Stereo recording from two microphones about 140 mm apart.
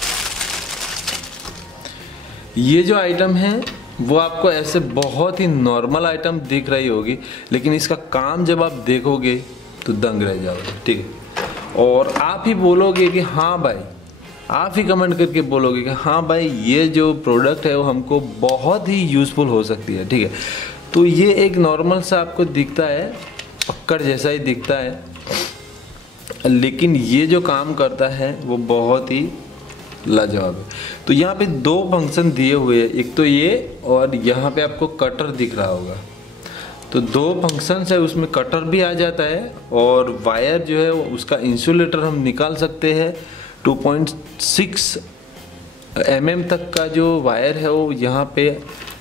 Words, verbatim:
ये जो आइटम है वो आपको ऐसे बहुत ही नॉर्मल आइटम दिख रही होगी, लेकिन इसका काम जब आप देखोगे तो दंग रह जाओगे, ठीक है। और आप ही बोलोगे कि हाँ भाई, आप ही कमेंट करके बोलोगे कि हाँ भाई ये जो प्रोडक्ट है वो हमको बहुत ही यूज़फुल हो सकती है, ठीक है। तो ये एक नॉर्मल सा आपको दिखता है, पक्कड़ जैसा ही दिखता है, लेकिन ये जो काम करता है वो बहुत ही लाजवाब है। तो यहाँ पे दो फंक्शन दिए हुए हैं, एक तो ये और यहाँ पे आपको कटर दिख रहा होगा। तो दो फंक्शंस है, उसमें कटर भी आ जाता है और वायर जो है उसका इंसुलेटर हम निकाल सकते हैं। Two point six M M तक का जो वायर है वो यहाँ पे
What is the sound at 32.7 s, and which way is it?
A man's voice, 45° left (ahead or behind).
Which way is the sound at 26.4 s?
50° left (ahead or behind).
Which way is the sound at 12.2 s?
45° left (ahead or behind).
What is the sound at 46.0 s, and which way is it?
A man's voice, 50° left (ahead or behind).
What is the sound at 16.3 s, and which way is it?
A man's voice, 55° left (ahead or behind).